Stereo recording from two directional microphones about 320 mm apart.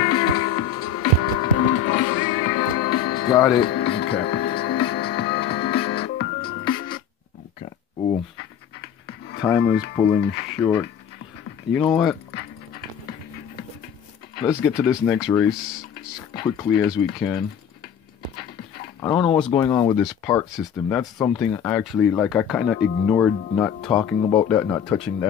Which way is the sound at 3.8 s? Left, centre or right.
Left.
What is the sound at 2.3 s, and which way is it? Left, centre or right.
Music, left.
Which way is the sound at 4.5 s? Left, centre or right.
Left.